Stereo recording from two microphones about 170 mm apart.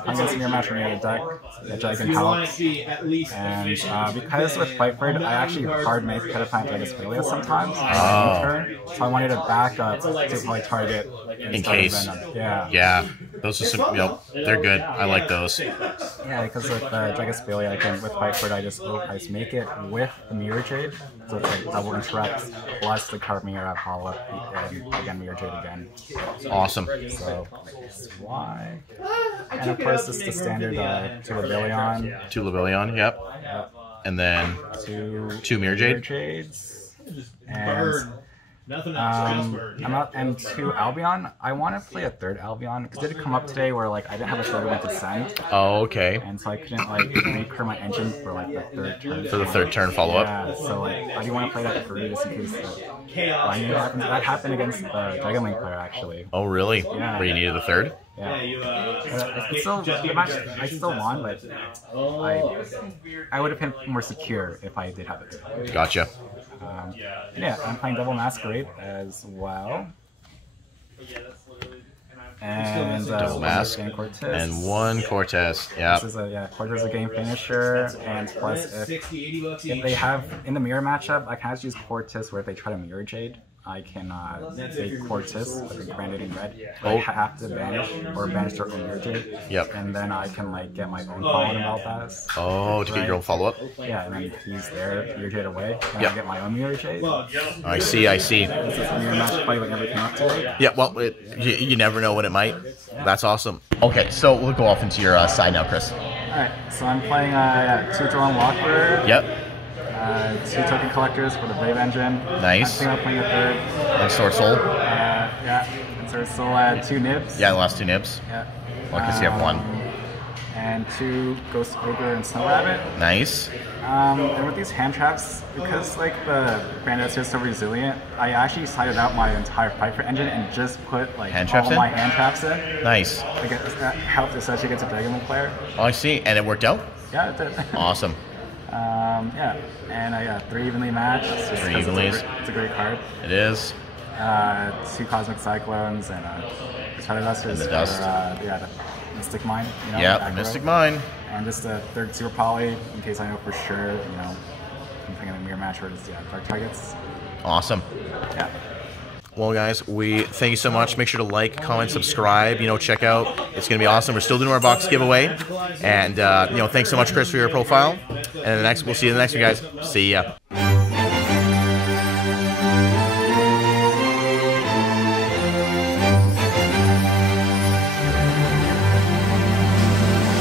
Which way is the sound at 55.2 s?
5° right (ahead or behind).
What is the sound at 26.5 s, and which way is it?
Speech, centre (ahead or behind).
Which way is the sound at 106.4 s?
15° right (ahead or behind).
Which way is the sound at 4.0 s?
10° right (ahead or behind).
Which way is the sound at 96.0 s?
Centre (ahead or behind).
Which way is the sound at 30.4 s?
10° right (ahead or behind).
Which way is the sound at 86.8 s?
5° right (ahead or behind).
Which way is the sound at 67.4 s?
10° right (ahead or behind).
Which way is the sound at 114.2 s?
5° left (ahead or behind).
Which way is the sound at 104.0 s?
20° left (ahead or behind).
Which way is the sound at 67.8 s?
10° right (ahead or behind).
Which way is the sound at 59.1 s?
5° right (ahead or behind).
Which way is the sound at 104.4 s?
5° left (ahead or behind).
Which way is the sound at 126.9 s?
15° right (ahead or behind).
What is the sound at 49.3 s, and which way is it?
Speech, 5° right (ahead or behind).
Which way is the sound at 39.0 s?
5° right (ahead or behind).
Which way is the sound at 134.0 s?
20° right (ahead or behind).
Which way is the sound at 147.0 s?
15° right (ahead or behind).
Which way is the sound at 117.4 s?
5° left (ahead or behind).